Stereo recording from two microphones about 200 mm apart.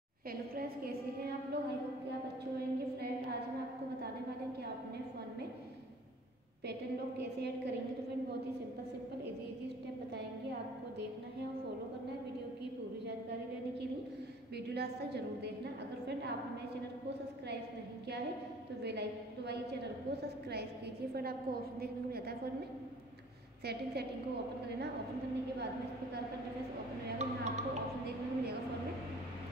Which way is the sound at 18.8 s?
55° right (ahead or behind).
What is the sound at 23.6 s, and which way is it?
A woman's voice, 55° right (ahead or behind).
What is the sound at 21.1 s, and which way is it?
A woman's voice, 50° right (ahead or behind).